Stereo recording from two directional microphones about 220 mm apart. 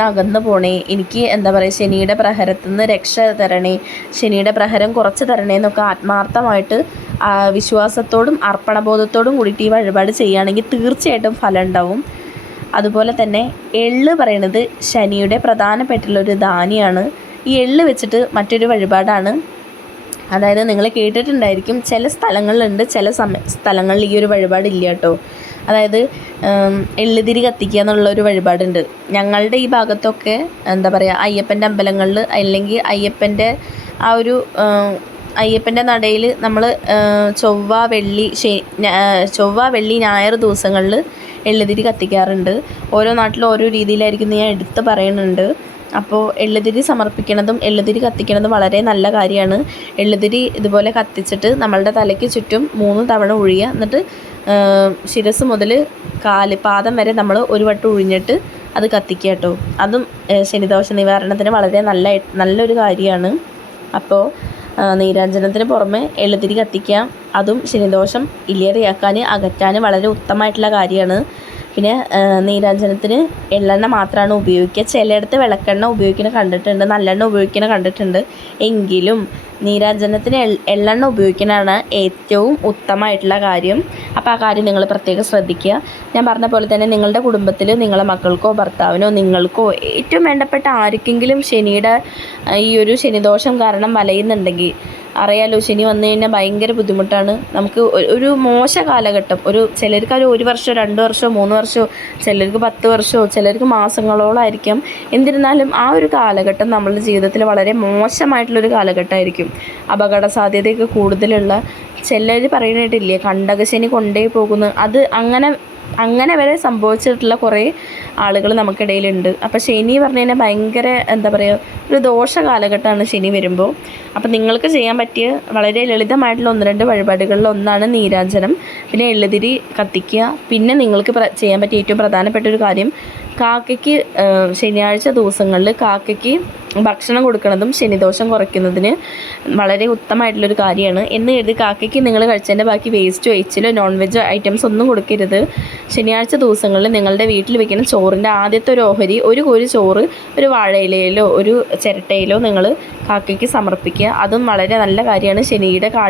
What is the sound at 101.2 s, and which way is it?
A woman's voice, 15° right (ahead or behind).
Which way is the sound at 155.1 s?
45° right (ahead or behind).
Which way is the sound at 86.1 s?
15° right (ahead or behind).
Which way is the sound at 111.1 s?
50° right (ahead or behind).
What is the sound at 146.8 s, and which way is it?
A woman's voice, 50° right (ahead or behind).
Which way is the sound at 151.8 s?
35° right (ahead or behind).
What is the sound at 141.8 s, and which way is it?
A woman's voice, 45° right (ahead or behind).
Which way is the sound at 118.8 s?
40° right (ahead or behind).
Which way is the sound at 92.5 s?
50° right (ahead or behind).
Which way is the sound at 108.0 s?
10° right (ahead or behind).